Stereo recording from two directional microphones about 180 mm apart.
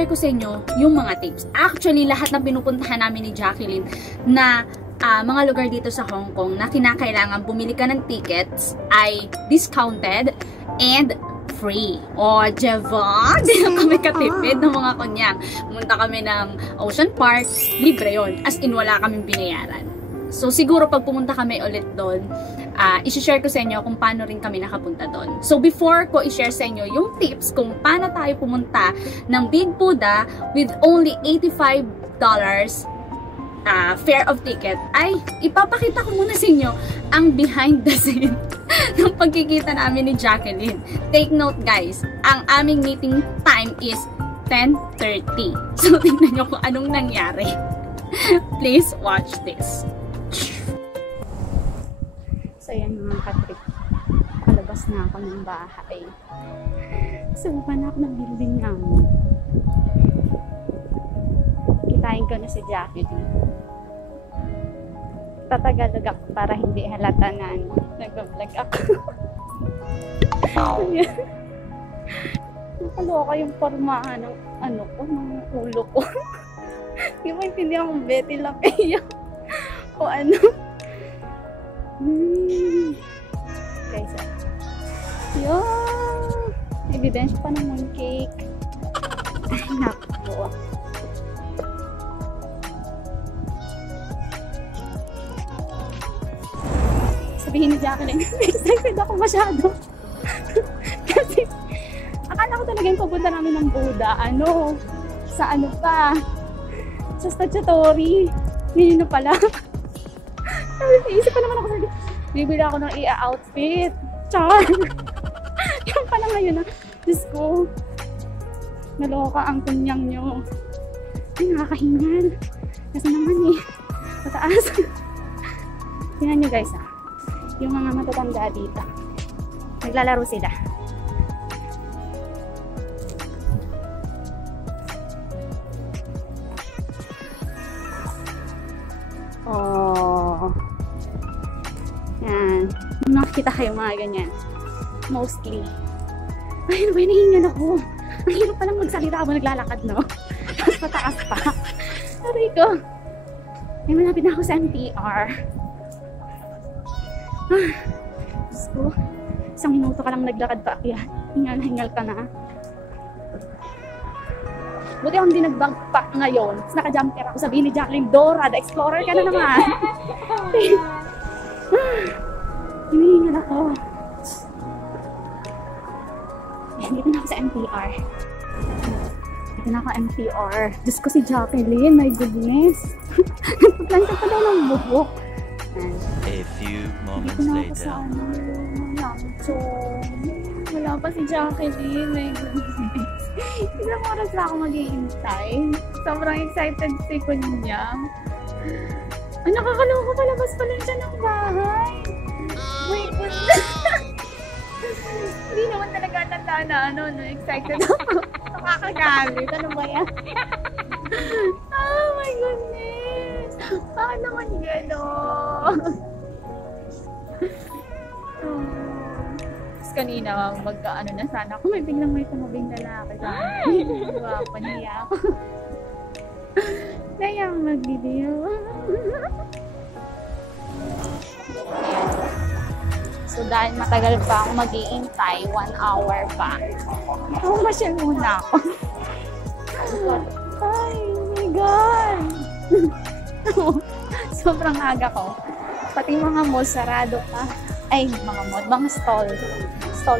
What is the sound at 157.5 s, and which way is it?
Speech, 5° left (ahead or behind).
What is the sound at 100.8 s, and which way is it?
Music, centre (ahead or behind).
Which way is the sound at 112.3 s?
5° left (ahead or behind).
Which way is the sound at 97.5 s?
Centre (ahead or behind).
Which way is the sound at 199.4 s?
Centre (ahead or behind).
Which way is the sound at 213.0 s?
Centre (ahead or behind).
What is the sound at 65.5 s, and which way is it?
Speech, 5° left (ahead or behind).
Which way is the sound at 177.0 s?
Centre (ahead or behind).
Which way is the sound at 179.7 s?
5° left (ahead or behind).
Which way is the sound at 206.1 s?
Centre (ahead or behind).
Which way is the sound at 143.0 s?
Centre (ahead or behind).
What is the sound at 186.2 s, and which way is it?
A woman's voice, centre (ahead or behind).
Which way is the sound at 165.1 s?
Centre (ahead or behind).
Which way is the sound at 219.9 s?
Centre (ahead or behind).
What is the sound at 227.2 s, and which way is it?
A woman's voice, centre (ahead or behind).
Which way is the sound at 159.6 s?
Centre (ahead or behind).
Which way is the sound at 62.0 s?
5° left (ahead or behind).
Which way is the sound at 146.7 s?
Centre (ahead or behind).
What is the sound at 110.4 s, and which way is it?
Music, 5° left (ahead or behind).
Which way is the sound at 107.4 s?
5° left (ahead or behind).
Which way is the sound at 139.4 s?
35° left (ahead or behind).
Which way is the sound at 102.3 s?
Centre (ahead or behind).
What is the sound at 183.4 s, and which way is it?
Music, 20° left (ahead or behind).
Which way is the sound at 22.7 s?
Centre (ahead or behind).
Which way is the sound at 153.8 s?
10° left (ahead or behind).